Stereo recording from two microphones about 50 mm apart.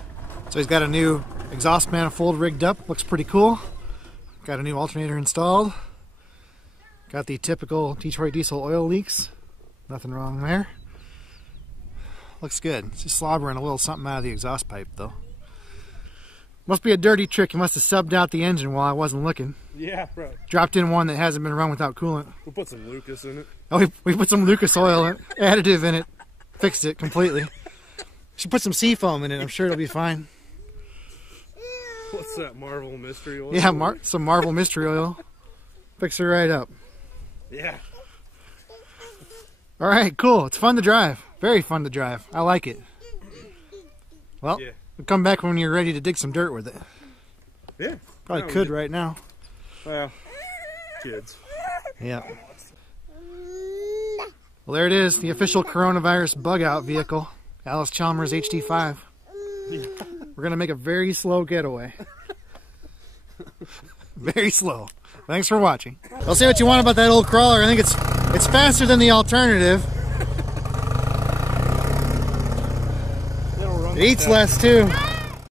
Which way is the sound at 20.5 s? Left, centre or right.
Right.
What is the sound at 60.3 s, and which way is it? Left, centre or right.
Speech, right.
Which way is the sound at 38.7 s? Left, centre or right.
Left.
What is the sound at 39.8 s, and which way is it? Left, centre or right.
Speech, right.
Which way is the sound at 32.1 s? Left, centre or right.
Left.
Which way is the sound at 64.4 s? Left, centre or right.
Right.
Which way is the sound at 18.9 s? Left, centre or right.
Right.